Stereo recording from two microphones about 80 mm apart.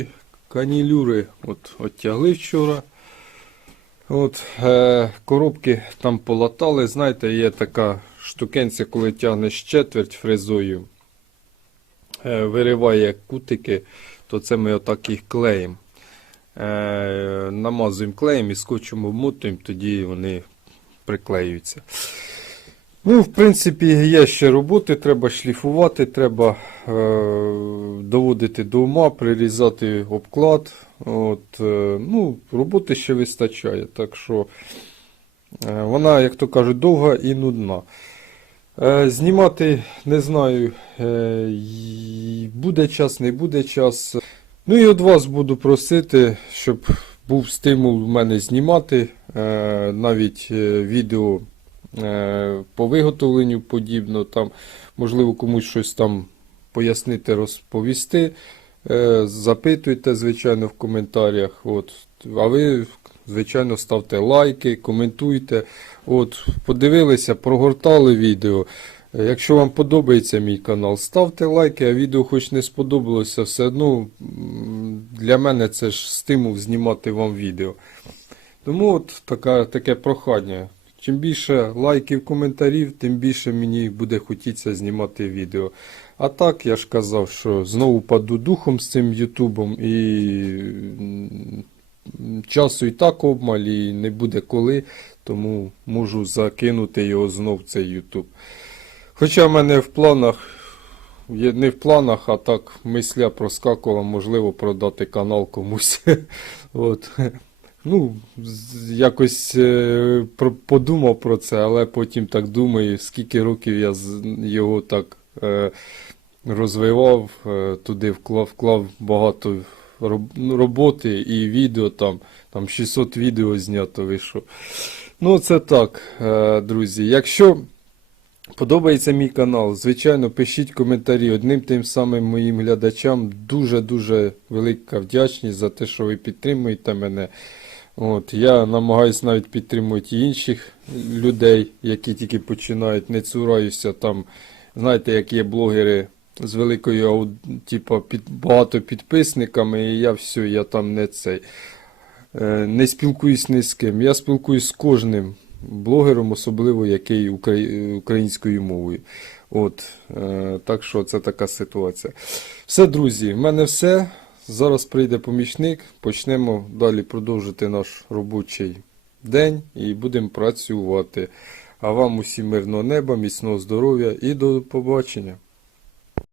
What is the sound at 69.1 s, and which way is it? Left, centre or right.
Speech, right.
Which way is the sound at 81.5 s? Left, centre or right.
Right.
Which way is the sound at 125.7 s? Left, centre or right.
Right.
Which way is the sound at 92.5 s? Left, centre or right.
Right.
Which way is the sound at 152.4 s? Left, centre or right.
Right.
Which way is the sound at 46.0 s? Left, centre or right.
Right.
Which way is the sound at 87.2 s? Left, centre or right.
Right.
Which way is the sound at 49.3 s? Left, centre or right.
Right.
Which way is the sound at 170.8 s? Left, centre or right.
Right.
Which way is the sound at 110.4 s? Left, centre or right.
Right.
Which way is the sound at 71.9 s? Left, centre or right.
Right.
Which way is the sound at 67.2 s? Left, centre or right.
Right.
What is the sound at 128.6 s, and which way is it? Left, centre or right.
Speech, right.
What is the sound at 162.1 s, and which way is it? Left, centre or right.
Speech, right.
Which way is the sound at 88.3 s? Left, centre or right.
Right.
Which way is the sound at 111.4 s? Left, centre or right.
Right.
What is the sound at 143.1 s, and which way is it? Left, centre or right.
Speech, right.